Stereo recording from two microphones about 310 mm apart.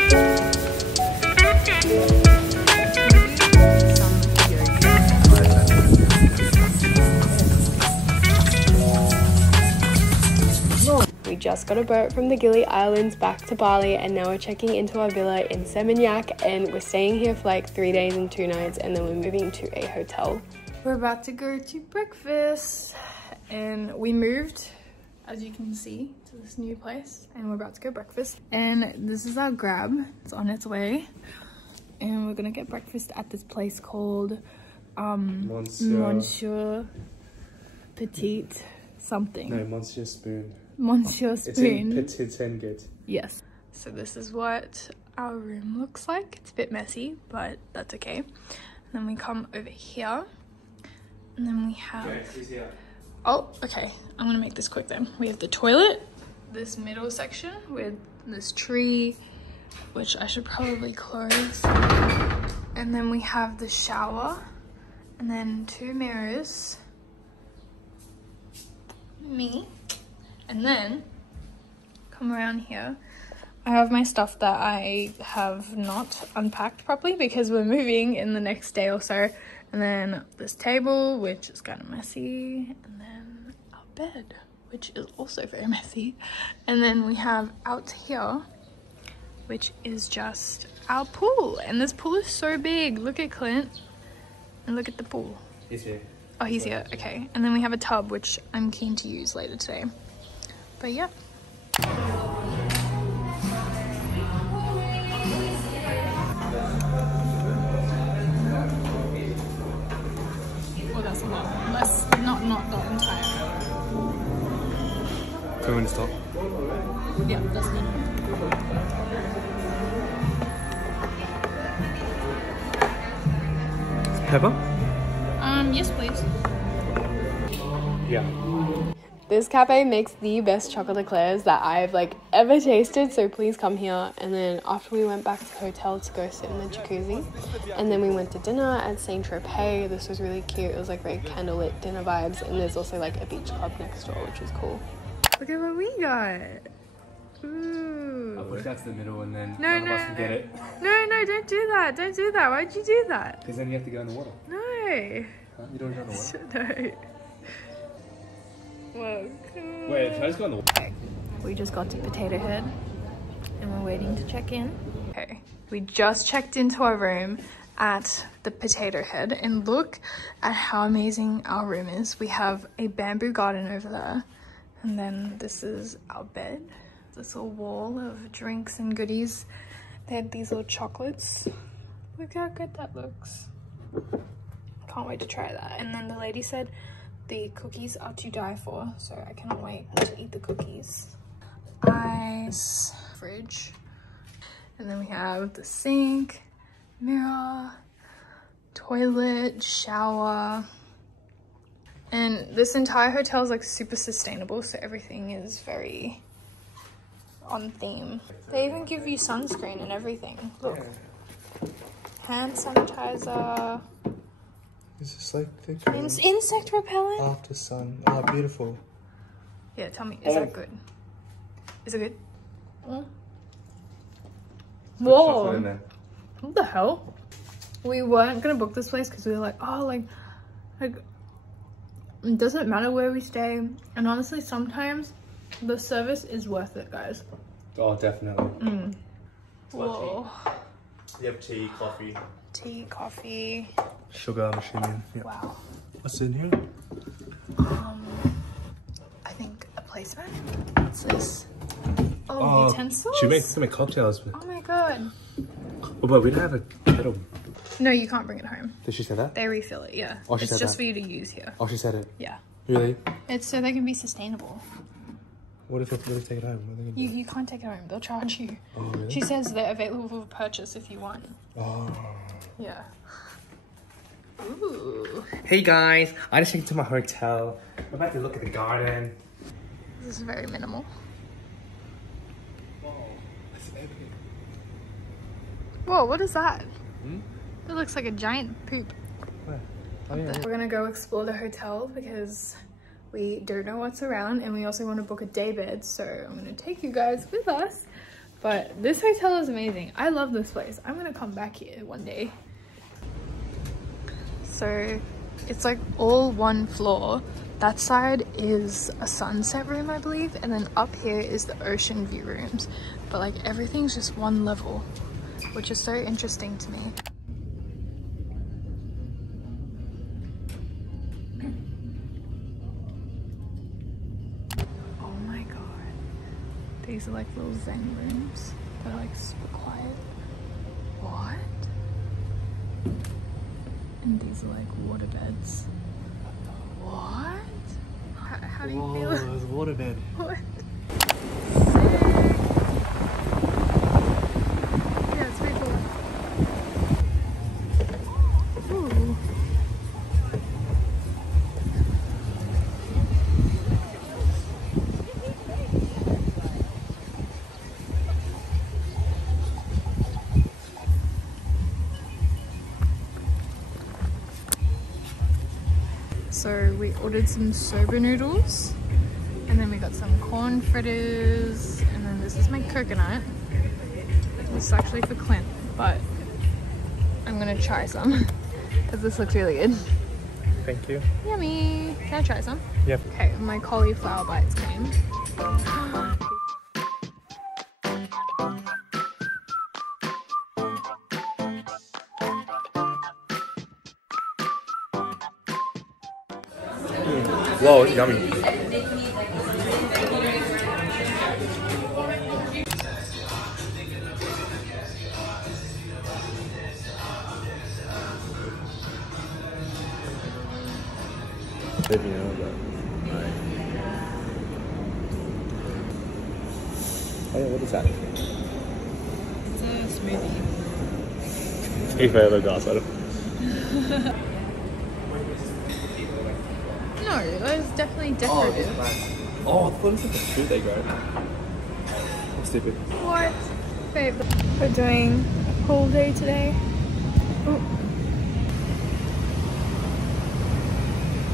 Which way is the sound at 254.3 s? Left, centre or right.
Centre.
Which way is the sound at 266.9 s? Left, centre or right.
Centre.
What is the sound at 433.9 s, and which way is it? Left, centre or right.
Speech, centre.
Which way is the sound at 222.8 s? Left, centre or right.
Centre.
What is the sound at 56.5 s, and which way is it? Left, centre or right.
A woman's voice, centre.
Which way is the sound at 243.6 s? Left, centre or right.
Centre.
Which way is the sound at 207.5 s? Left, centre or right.
Centre.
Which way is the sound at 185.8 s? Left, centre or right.
Centre.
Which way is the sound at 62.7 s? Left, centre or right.
Centre.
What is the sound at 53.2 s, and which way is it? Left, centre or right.
A woman's voice, centre.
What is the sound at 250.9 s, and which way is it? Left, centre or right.
A woman's voice, centre.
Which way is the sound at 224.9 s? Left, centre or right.
Centre.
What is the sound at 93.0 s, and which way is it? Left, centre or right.
A woman's voice, centre.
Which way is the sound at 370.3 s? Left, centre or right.
Centre.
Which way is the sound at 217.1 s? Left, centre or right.
Left.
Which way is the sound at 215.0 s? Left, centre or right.
Left.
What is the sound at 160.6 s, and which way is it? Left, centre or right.
A woman's voice, centre.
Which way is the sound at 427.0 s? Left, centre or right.
Centre.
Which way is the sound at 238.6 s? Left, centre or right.
Centre.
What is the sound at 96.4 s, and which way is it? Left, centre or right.
A woman's voice, centre.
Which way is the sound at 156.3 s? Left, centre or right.
Centre.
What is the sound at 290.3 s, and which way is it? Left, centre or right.
A woman's voice, centre.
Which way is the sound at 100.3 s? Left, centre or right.
Centre.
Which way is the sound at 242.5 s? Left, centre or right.
Centre.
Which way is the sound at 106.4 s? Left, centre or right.
Centre.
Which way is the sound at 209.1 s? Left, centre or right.
Centre.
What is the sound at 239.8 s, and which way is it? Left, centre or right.
Speech, centre.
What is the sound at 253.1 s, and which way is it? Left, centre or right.
Speech, centre.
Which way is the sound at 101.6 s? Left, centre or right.
Centre.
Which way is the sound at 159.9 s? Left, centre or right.
Left.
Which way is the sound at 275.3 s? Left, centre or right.
Left.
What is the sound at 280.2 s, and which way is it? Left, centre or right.
Speech, centre.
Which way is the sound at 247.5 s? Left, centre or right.
Centre.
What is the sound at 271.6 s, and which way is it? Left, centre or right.
Speech, left.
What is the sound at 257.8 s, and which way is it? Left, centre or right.
A woman's voice, centre.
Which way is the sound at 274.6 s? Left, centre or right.
Centre.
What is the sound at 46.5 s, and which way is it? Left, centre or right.
Speech, centre.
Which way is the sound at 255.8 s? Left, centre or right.
Centre.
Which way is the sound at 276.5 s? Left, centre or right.
Centre.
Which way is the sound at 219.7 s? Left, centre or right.
Centre.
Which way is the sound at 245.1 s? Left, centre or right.
Centre.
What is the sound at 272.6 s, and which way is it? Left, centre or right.
A woman's voice, centre.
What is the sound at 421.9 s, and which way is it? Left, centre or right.
Speech, centre.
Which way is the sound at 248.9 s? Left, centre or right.
Centre.